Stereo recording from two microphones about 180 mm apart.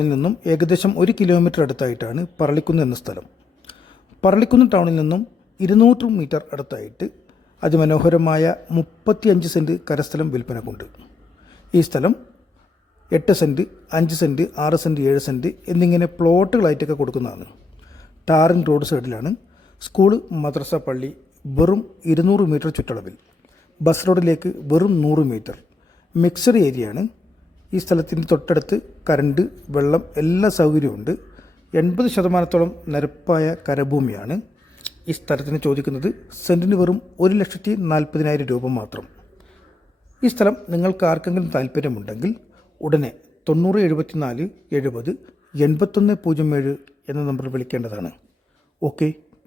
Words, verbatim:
നിന്നും ഏകദേശം ഒരു കിലോമീറ്റർ അടുത്തായിട്ടാണ് പറളിക്കുന്ന് എന്ന സ്ഥലം. പറളിക്കുന്ന് ടൗണിൽ നിന്നും ഇരുന്നൂറ് മീറ്റർ അടുത്തായിട്ട് അതിമനോഹരമായ മുപ്പത്തിയഞ്ച് സെൻറ്റ് കരസ്ഥലം വിൽപ്പനക്കുണ്ട്. ഈ സ്ഥലം എട്ട് സെൻറ്റ്, അഞ്ച് സെൻറ്റ്, ആറ് സെൻറ്റ്, ഏഴ് സെൻറ്റ് എന്നിങ്ങനെ പ്ലോട്ടുകളായിട്ടൊക്കെ കൊടുക്കുന്നതാണ്. ടാറിൻ റോഡ് സൈഡിലാണ്. സ്കൂൾ, മദ്രസ, പള്ളി വെറും ഇരുന്നൂറ് മീറ്റർ ചുറ്റളവിൽ. ബസ് റോഡിലേക്ക് വെറും നൂറ് മീറ്റർ. മിക്സഡ് ഏരിയയാണ്. ഈ സ്ഥലത്തിൻ്റെ തൊട്ടടുത്ത് കറണ്ട്, വെള്ളം, എല്ലാ സൗകര്യമുണ്ട്. എൺപത് ശതമാനത്തോളം നിരപ്പായ കരഭൂമിയാണ്. ഈ സ്ഥലത്തിന് ചോദിക്കുന്നത് സെൻറ്റിന് വെറും ഒരു ലക്ഷത്തി നാൽപ്പതിനായിരം രൂപ മാത്രം. ഈ സ്ഥലം നിങ്ങൾക്ക് ആർക്കെങ്കിലും താല്പര്യമുണ്ടെങ്കിൽ ഉടനെ തൊണ്ണൂറ് എഴുപത്തി നാല് എഴുപത് എൺപത്തൊന്ന് പൂജ്യം ഏഴ് എന്ന നമ്പറിൽ വിളിക്കേണ്ടതാണ്. ഓക്കെ.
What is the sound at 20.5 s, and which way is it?
Speech, 10° left (ahead or behind).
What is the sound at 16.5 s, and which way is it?
Speech, 20° left (ahead or behind).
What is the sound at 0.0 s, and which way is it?
Speech, 25° left (ahead or behind).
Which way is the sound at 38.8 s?
10° left (ahead or behind).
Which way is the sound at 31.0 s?
15° left (ahead or behind).